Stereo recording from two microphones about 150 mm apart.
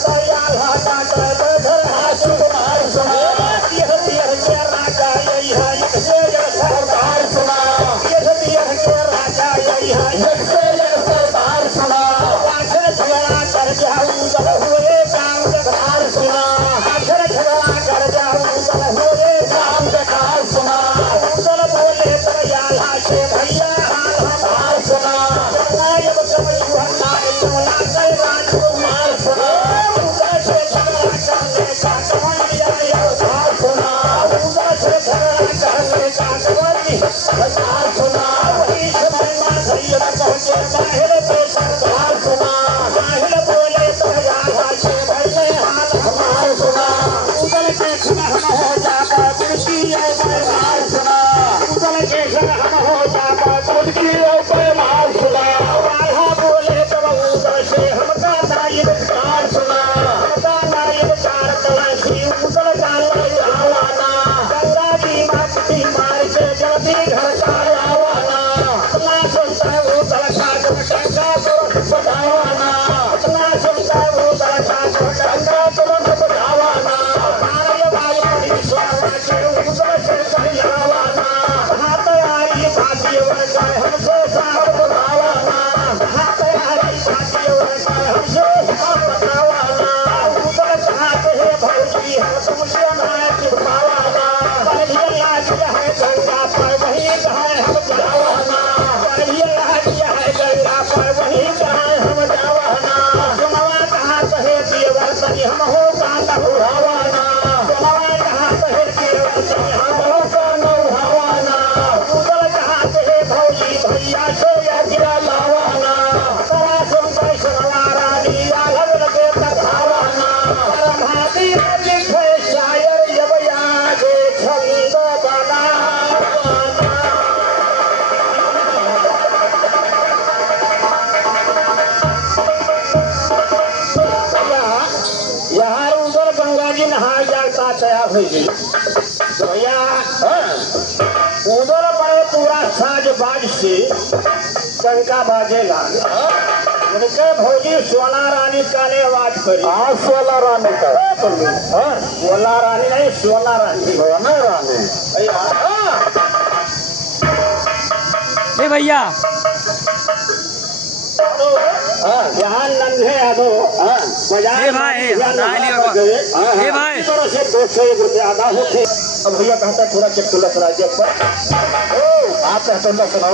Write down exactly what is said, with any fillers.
भैया उधर पड़े पूरा साज बाज से टंका बाजेगा भौजी सोना रानी काले आवाज करी। हाँ सोना रानी का सोना रानी नहीं सोना रानी सोना रानी भैया भैया यहाँ नन्हे आदो ये भाई ये भाई से दो सौ एक रुपये आधा होते। अब भैया कहता थोड़ा चेक खुला सराय पर आप कहते सुनाओ।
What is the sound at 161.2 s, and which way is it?
Speech, 35° right (ahead or behind).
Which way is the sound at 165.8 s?
40° right (ahead or behind).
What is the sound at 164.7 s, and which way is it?
Speech, 15° left (ahead or behind).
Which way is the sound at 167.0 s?
40° right (ahead or behind).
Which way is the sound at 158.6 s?
5° left (ahead or behind).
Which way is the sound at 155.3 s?
35° right (ahead or behind).